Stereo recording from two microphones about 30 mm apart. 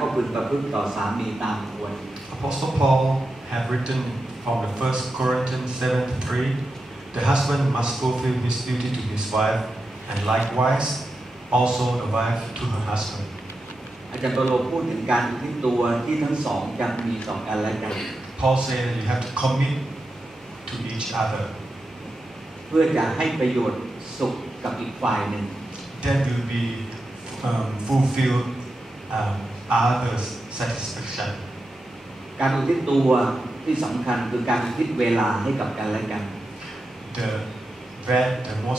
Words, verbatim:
ก็พึงประพฤติต่อสามีตามควร Apostle Paul had written from the First Corinthians seven three, the husband must fulfill his duty to his wife, and likewise also the wife to her husband. อาจารย์เปาโลพูดถึงการอุทิศตัวที่ทั้งสองจะมีต่อกันและกัน Paul said you have to commit to each other. เพื่อจะให้ประโยชน์สุขกับอีกฝ่ายหนึ่ง That will be um, fulfill um, others' satisfaction. การอุทิศตัวที่สำคัญคือการอุทิศเวลาให้กับกันและกัน The, the most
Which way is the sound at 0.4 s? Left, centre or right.
Centre.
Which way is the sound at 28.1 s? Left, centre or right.
Centre.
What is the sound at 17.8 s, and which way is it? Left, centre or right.
A man's voice, centre.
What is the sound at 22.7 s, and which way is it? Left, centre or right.
A man's voice, centre.